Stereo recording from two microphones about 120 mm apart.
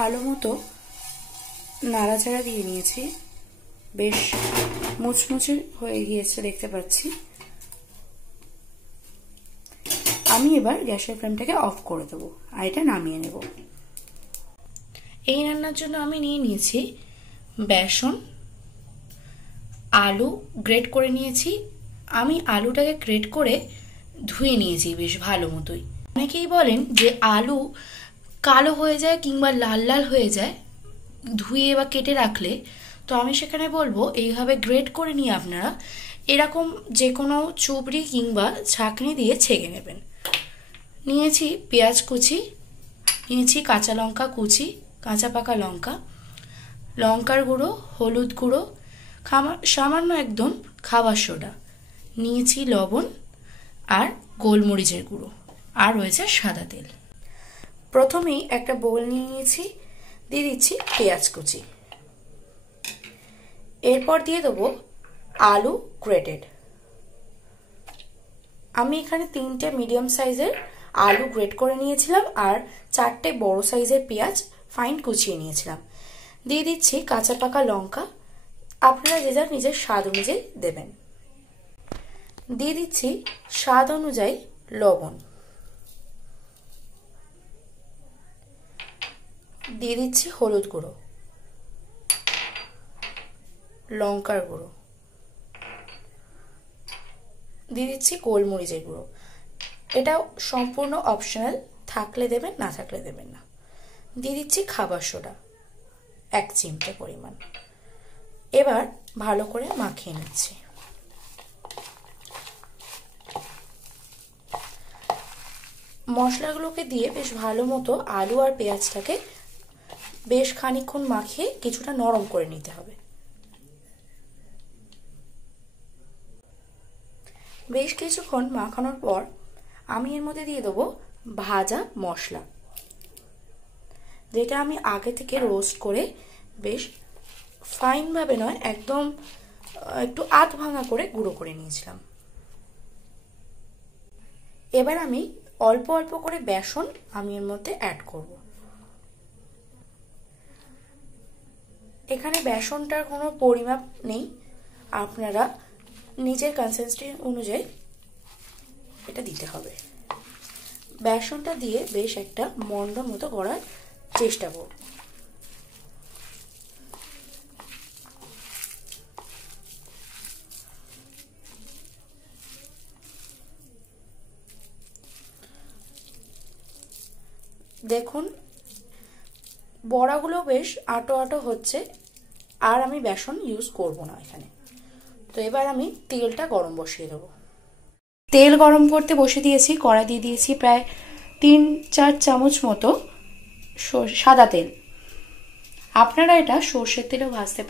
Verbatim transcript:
ভালো মতো নাড়াচাড়া দিয়ে নিয়েছি, বেশ মুচমুচে হয়ে গিয়েছে দেখতে পাচ্ছি। আমি এবার গ্যাসের ফ্লেমটাকে অফ করে দেবো আর এটা নামিয়ে নেব। এই রান্নার জন্য আমি নিয়ে নিয়েছি বেসন, আলু গ্রেট করে নিয়েছি। আমি আলুটাকে গ্রেট করে ধুয়ে নিয়েছি বেশ ভালো মতোই। অনেকেই বলেন যে আলু কালো হয়ে যায় কিংবা লাল লাল হয়ে যায় ধুয়ে বা কেটে রাখলে, তো আমি সেখানে বলবো এইভাবে গ্রেট করে নিয়ে আপনারা এরকম যে কোনো চুবড়ি কিংবা ছাঁকনি দিয়ে ছেঁকে নেবেন। নিয়েছি পেঁয়াজ কুচি, নিয়েছি কাঁচা লঙ্কা কুচি, কাঁচা পাকা লঙ্কা, লঙ্কার গুঁড়ো, হলুদ গুঁড়ো, সামান্য একদম খাবার সোডা, নিয়েছি লবণ আর গোলমরিচের গুঁড়ো, আর রয়েছে সাদা তেল। প্রথমেই একটা বোল নিয়ে নিয়েছি, দিয়ে দিচ্ছি পেঁয়াজ কুচি, এরপর দিয়ে দেবো আলু গ্রেটেড। আমি এখানে তিনটে মিডিয়াম সাইজের আলু গ্রেট করে নিয়েছিলাম আর চারটে বড় সাইজের পেঁয়াজ ফাইন কুচিয়ে নিয়েছিলাম। দিয়ে দিচ্ছি কাঁচা পাকা লঙ্কা, আপনারা যে যার নিজের স্বাদ অনুযায়ী দেবেন। দিয়ে দিচ্ছি স্বাদ অনুযায়ী লবণ, দিয়ে দিচ্ছি হলুদ গুঁড়ো, লঙ্কার গুঁড়ো, দিয়ে দিচ্ছি গোলমরিচের গুঁড়ো। এটা সম্পূর্ণ অপশনাল, থাকলে দেবেন না থাকলে দেবেন না। দিয়ে দিচ্ছি খাবার সোডা এক চিমটে পরিমাণ। এবার ভালো করে মাখিয়ে নিচ্ছি। মশলাগুলোকে দিয়ে বেশ ভালো মতো আলু আর পেঁয়াজটাকে বেশ খানিকক্ষণ মাখিয়ে কিছুটা নরম করে নিতে হবে। বেশ কিছুক্ষণ মাখানোর পর আমি এর মধ্যে দিয়ে দেবো ভাজা মশলা, যেটা আমি আগে থেকে রোস্ট করে বেশ ফাইনভাবে নয় একদম একটু আধ ভাঙা করে গুঁড়ো করে নিয়েছিলাম। এবার আমি অল্প অল্প করে বেসন আমি এর মধ্যে অ্যাড করব। এখানে বেসনটার কোনো পরিমাপ নেই, আপনারা নিজের কনসিস্টেন্সি অনুযায়ী এটা দিতে হবে। বেসনটা দিয়ে বেশ একটা মন্ড মতো করার চেষ্টা করব। দেখুন বড়াগুলো বেশ আটো আটো হচ্ছে, আর আমি বেসন ইউজ করব না এখানে। তো এবার আমি তেলটা গরম বসিয়ে দেবো। তেল গরম করতে বসে দিয়েছি, কড়াই দিয়ে দিয়েছি প্রায় তিন চার চামচ মতো সাদা তেল। আপনারা এটা সর্ষের তেলেও ভাজতে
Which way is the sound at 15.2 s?
15° left (ahead or behind).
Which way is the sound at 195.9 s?
Centre (ahead or behind).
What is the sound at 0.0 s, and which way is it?
A woman's voice, 15° left (ahead or behind).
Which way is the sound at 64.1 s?
5° left (ahead or behind).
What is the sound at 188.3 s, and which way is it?
A woman's voice, centre (ahead or behind).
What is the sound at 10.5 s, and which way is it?
Speech, 20° left (ahead or behind).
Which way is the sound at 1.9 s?
20° left (ahead or behind).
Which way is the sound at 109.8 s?
Centre (ahead or behind).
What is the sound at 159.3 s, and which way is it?
Speech, 5° right (ahead or behind).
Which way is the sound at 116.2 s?
Centre (ahead or behind).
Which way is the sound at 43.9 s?
10° left (ahead or behind).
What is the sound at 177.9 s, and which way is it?
Speech, centre (ahead or behind).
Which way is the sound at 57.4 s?
5° left (ahead or behind).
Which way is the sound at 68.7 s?
5° left (ahead or behind).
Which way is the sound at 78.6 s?
15° left (ahead or behind).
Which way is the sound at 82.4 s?
10° left (ahead or behind).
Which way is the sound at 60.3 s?
Centre (ahead or behind).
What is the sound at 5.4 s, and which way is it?
Speech, 25° left (ahead or behind).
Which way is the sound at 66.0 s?
Centre (ahead or behind).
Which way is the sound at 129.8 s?
15° left (ahead or behind).